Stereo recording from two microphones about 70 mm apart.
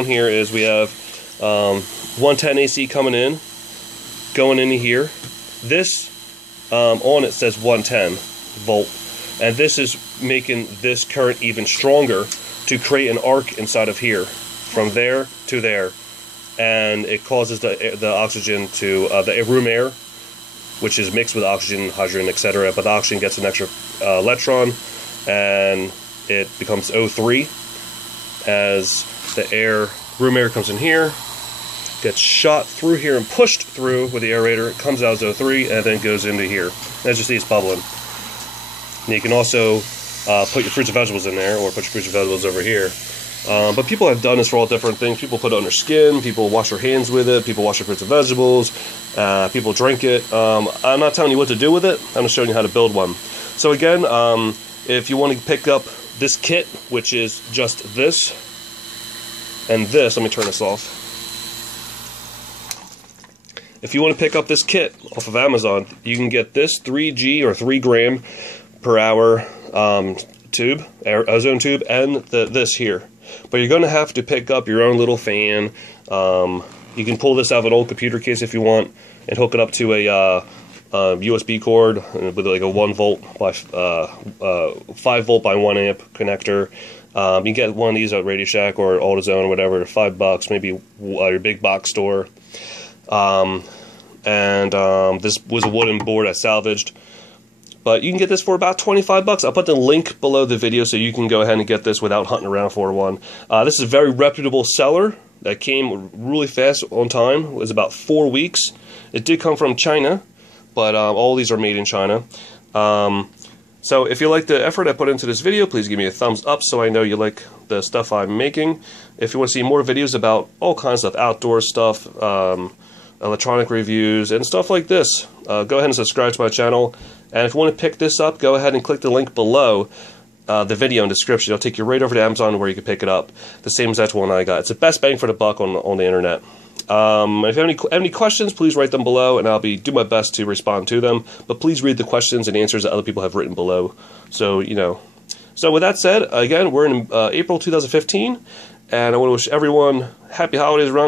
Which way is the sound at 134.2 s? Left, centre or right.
Centre.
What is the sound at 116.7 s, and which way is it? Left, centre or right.
Speech, left.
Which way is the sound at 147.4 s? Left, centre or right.
Left.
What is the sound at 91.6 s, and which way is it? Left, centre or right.
Speech, left.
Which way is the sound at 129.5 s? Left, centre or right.
Left.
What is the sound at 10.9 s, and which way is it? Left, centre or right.
Speech, left.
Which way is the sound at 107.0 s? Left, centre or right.
Left.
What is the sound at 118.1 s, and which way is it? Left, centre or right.
Speech, centre.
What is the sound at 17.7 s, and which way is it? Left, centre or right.
Speech, left.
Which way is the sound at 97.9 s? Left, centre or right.
Left.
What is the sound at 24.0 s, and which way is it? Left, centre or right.
Speech, left.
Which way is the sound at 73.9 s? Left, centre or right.
Left.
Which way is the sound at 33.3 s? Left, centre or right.
Left.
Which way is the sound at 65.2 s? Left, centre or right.
Left.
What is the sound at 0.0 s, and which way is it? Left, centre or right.
Speech, centre.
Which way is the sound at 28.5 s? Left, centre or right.
Left.